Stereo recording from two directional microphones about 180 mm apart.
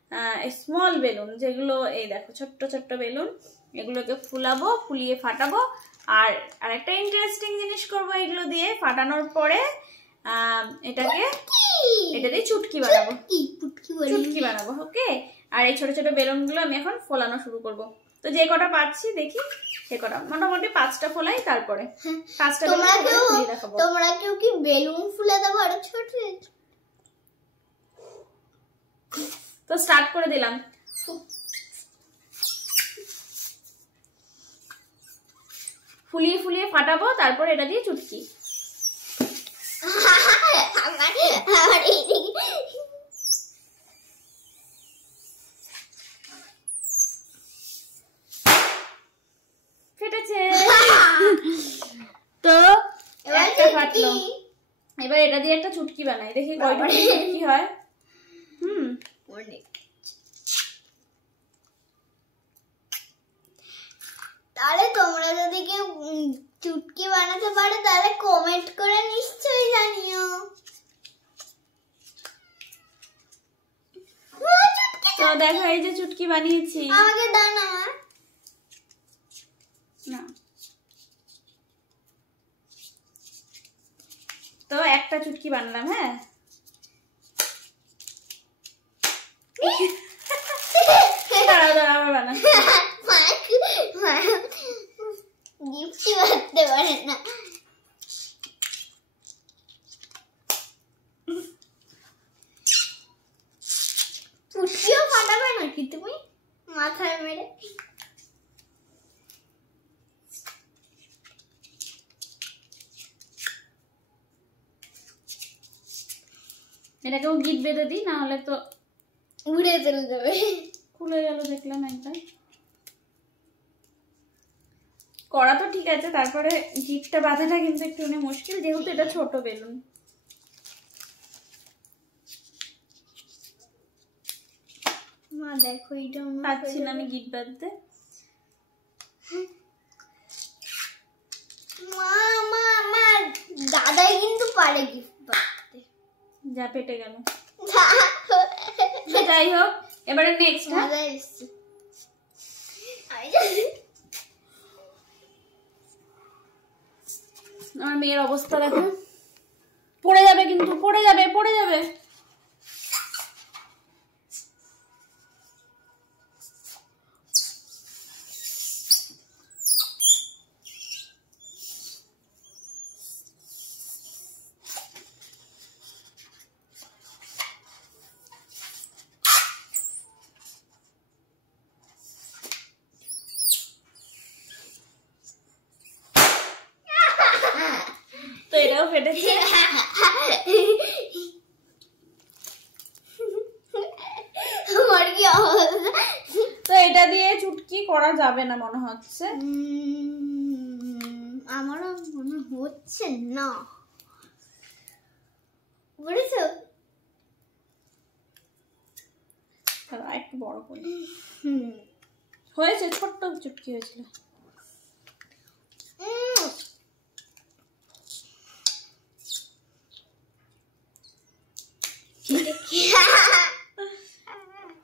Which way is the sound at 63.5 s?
20° left (ahead or behind).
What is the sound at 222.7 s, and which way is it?
Speech, 5° left (ahead or behind).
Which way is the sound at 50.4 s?
20° left (ahead or behind).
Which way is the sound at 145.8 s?
20° left (ahead or behind).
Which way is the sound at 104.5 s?
10° left (ahead or behind).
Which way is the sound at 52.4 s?
40° right (ahead or behind).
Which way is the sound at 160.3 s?
35° right (ahead or behind).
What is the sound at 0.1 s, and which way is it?
Speech, 15° right (ahead or behind).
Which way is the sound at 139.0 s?
10° right (ahead or behind).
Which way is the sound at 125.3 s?
15° right (ahead or behind).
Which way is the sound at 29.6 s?
10° right (ahead or behind).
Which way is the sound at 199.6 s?
Centre (ahead or behind).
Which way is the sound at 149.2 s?
20° right (ahead or behind).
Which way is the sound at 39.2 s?
15° left (ahead or behind).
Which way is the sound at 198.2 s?
20° right (ahead or behind).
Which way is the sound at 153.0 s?
40° left (ahead or behind).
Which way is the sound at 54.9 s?
15° right (ahead or behind).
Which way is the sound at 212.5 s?
25° right (ahead or behind).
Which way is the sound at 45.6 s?
10° right (ahead or behind).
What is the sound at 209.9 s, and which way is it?
Speech, 25° right (ahead or behind).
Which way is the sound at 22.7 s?
15° left (ahead or behind).